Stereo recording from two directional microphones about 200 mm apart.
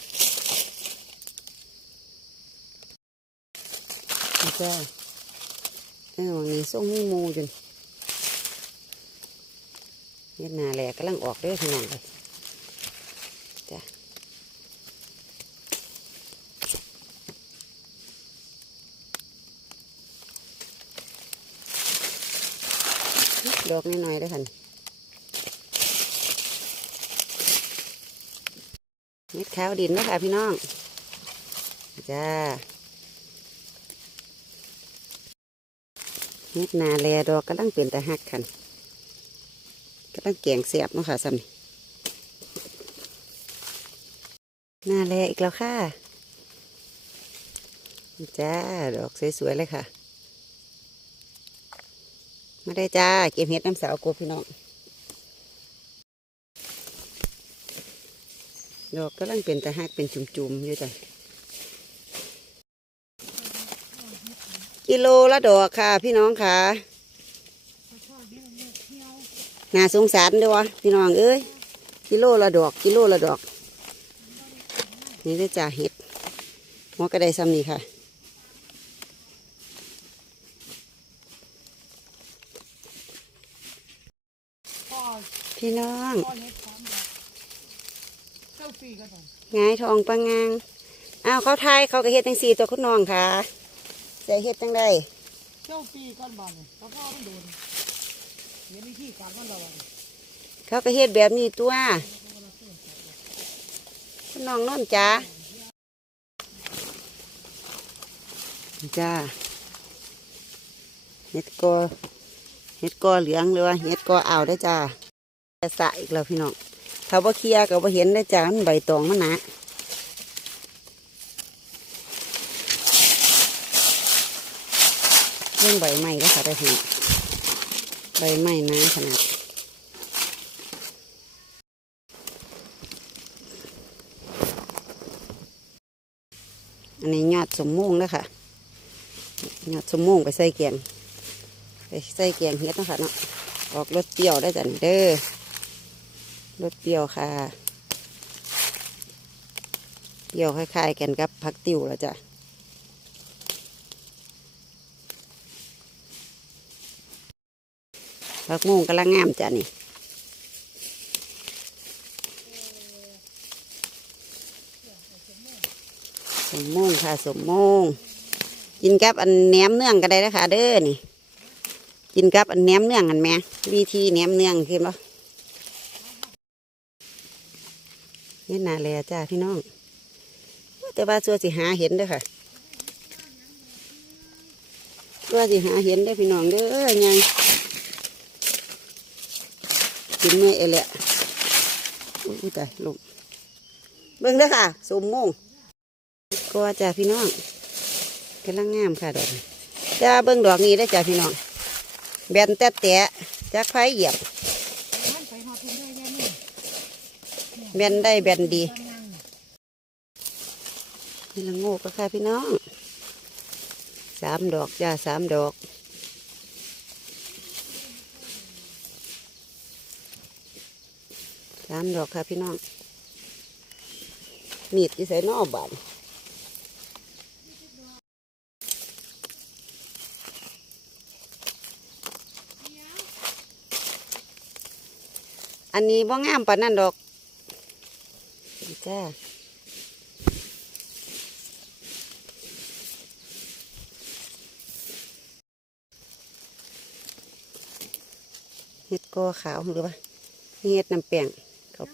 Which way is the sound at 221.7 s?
Centre (ahead or behind).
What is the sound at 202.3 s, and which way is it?
Speech, centre (ahead or behind).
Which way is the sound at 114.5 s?
15° right (ahead or behind).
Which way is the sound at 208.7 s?
40° right (ahead or behind).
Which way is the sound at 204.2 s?
30° right (ahead or behind).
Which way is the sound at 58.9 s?
Centre (ahead or behind).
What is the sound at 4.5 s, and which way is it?
Speech, 20° right (ahead or behind).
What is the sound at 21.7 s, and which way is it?
Crumpling, 10° right (ahead or behind).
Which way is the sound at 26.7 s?
35° right (ahead or behind).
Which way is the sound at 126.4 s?
10° right (ahead or behind).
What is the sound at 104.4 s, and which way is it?
Speech, 5° left (ahead or behind).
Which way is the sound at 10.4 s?
5° right (ahead or behind).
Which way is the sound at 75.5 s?
Centre (ahead or behind).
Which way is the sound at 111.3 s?
20° left (ahead or behind).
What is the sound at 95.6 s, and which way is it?
Speech, 30° right (ahead or behind).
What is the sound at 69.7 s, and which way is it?
Speech, centre (ahead or behind).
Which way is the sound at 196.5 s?
Centre (ahead or behind).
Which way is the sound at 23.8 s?
20° right (ahead or behind).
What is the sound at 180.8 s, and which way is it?
Speech, 5° right (ahead or behind).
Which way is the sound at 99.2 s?
35° right (ahead or behind).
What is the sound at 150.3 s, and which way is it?
Speech, centre (ahead or behind).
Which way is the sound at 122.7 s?
55° right (ahead or behind).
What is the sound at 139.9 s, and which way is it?
Speech, centre (ahead or behind).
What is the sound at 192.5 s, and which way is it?
Speech, 15° right (ahead or behind).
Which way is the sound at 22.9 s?
5° right (ahead or behind).